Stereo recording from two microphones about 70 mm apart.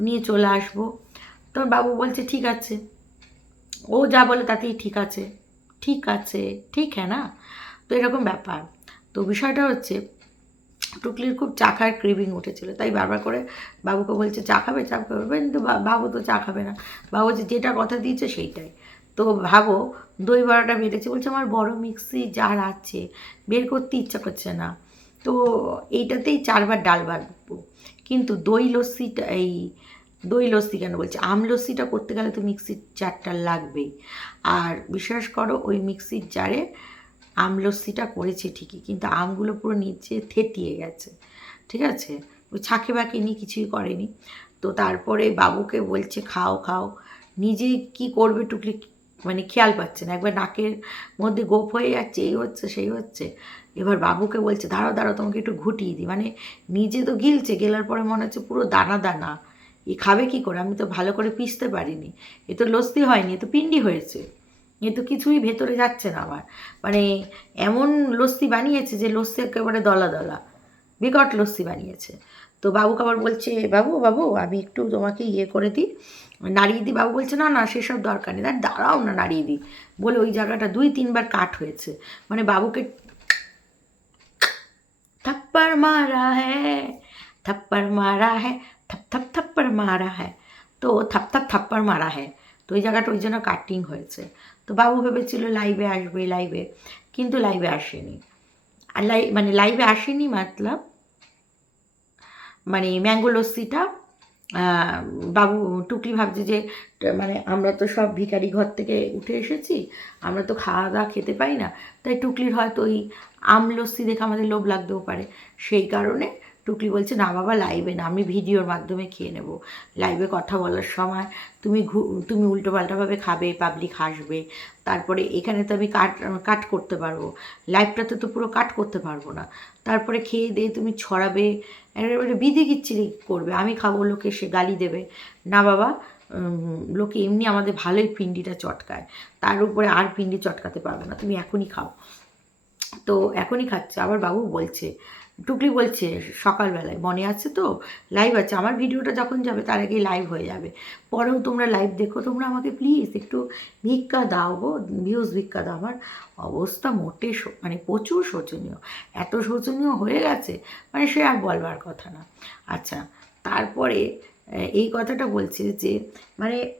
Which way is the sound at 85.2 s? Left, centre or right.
Centre.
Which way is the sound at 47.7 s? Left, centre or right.
Centre.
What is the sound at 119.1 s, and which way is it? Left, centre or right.
Speech, centre.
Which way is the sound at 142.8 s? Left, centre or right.
Left.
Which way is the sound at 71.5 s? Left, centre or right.
Centre.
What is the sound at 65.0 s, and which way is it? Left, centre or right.
Speech, left.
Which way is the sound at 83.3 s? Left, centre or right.
Centre.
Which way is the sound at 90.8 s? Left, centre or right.
Centre.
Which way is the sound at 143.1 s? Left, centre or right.
Left.